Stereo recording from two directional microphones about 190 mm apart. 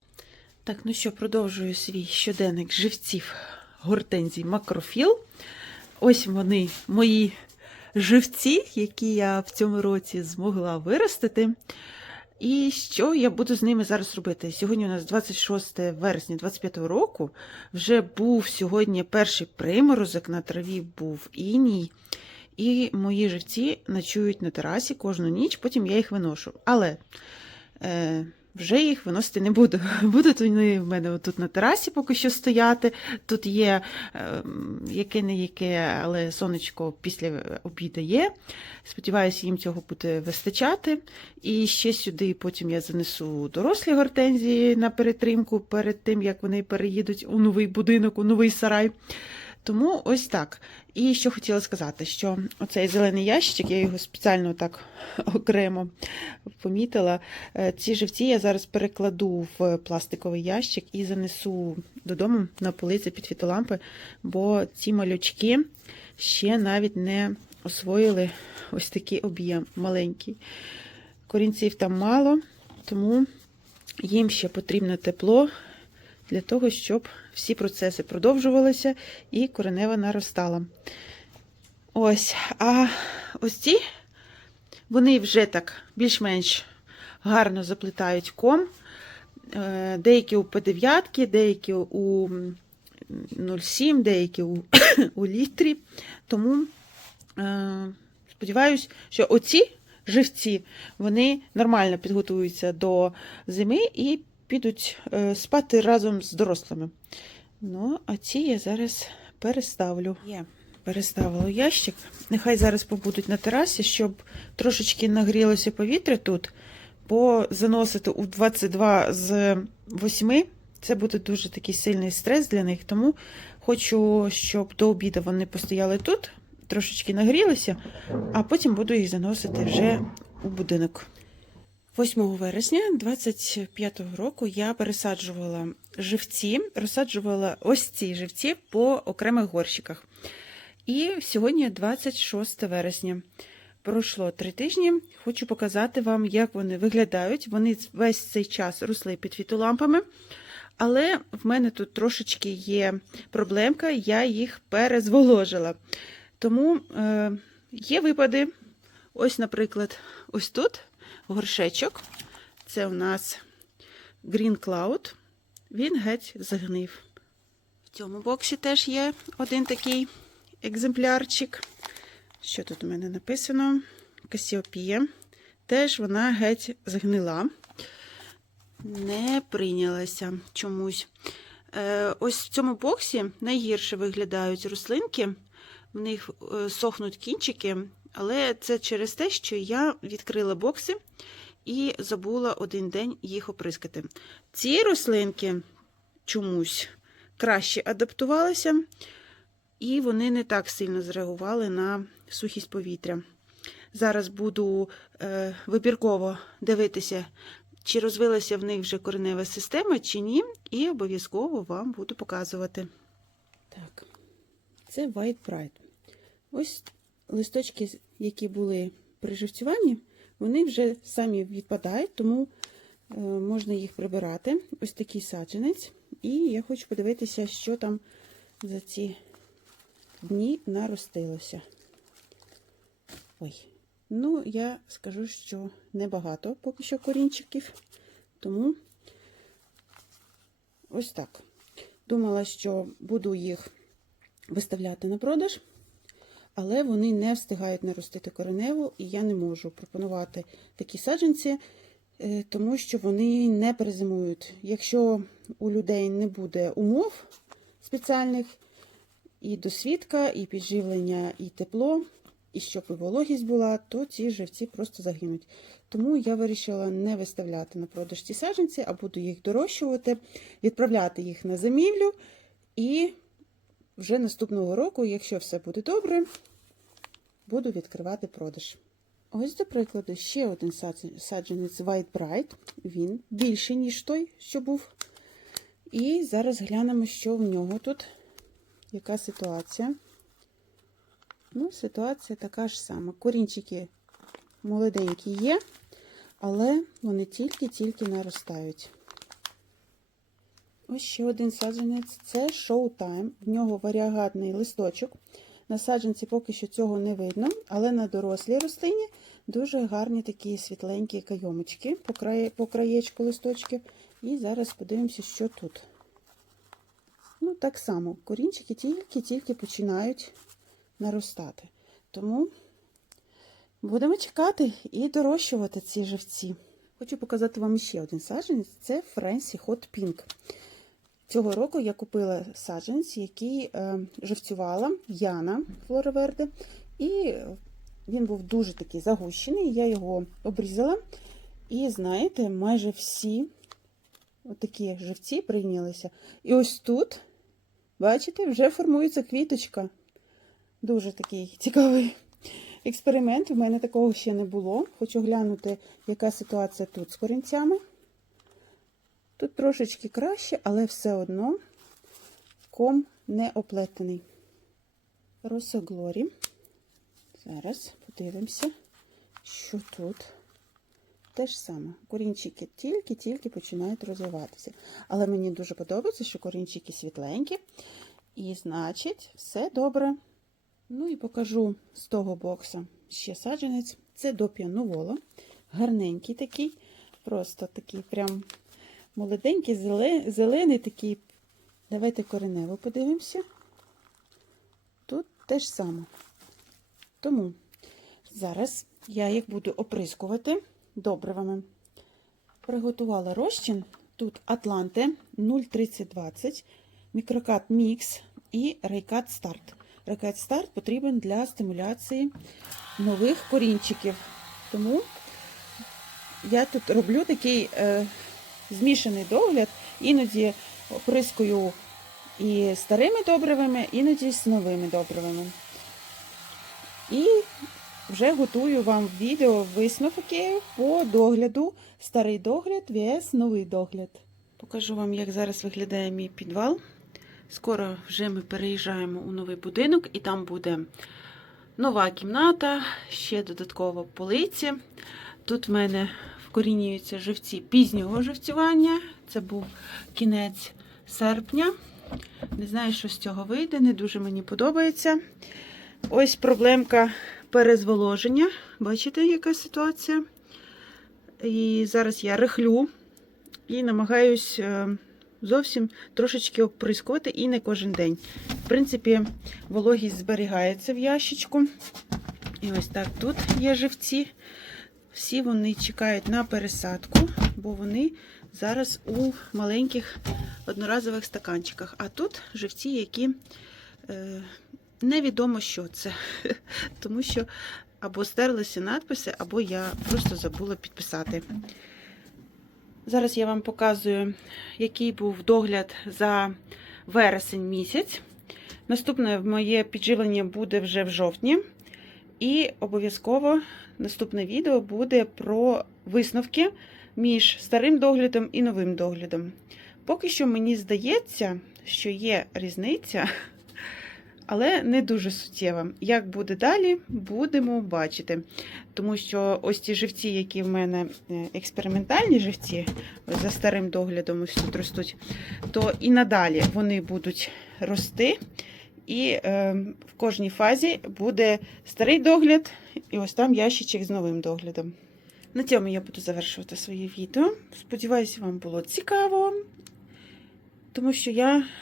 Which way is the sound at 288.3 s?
25° right (ahead or behind).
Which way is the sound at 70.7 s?
5° right (ahead or behind).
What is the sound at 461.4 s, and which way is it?
Speech, 5° right (ahead or behind).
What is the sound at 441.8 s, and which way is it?
A woman's voice, 5° right (ahead or behind).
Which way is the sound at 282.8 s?
25° right (ahead or behind).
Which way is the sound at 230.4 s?
30° right (ahead or behind).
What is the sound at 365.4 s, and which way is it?
Speech, 25° right (ahead or behind).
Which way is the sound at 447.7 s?
Centre (ahead or behind).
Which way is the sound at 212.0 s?
Centre (ahead or behind).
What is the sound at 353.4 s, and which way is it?
Speech, 25° right (ahead or behind).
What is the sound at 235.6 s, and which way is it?
Speech, 20° right (ahead or behind).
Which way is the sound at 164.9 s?
Centre (ahead or behind).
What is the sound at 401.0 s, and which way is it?
A woman's voice, 20° right (ahead or behind).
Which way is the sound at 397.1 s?
25° right (ahead or behind).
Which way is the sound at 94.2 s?
Centre (ahead or behind).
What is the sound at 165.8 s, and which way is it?
Speech, centre (ahead or behind).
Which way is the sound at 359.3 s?
15° right (ahead or behind).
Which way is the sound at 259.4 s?
25° right (ahead or behind).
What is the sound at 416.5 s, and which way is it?
Speech, 40° right (ahead or behind).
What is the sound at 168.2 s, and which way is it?
Speech, centre (ahead or behind).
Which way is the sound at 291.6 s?
20° right (ahead or behind).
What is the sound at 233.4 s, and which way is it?
Speech, 25° right (ahead or behind).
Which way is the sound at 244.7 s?
25° right (ahead or behind).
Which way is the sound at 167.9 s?
Centre (ahead or behind).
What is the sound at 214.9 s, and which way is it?
Speech, 30° right (ahead or behind).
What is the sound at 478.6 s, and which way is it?
Speech, 5° right (ahead or behind).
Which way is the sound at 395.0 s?
20° right (ahead or behind).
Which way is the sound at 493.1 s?
Centre (ahead or behind).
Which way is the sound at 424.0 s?
40° right (ahead or behind).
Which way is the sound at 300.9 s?
20° right (ahead or behind).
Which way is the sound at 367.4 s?
25° right (ahead or behind).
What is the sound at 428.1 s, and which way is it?
Speech, 35° right (ahead or behind).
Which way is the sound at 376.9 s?
25° right (ahead or behind).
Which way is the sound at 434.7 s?
10° right (ahead or behind).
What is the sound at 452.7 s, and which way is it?
Speech, centre (ahead or behind).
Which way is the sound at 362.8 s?
20° right (ahead or behind).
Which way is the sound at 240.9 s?
30° right (ahead or behind).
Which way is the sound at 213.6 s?
35° right (ahead or behind).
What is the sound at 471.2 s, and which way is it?
Speech, 10° right (ahead or behind).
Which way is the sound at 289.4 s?
20° right (ahead or behind).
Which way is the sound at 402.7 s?
40° right (ahead or behind).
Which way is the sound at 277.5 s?
25° right (ahead or behind).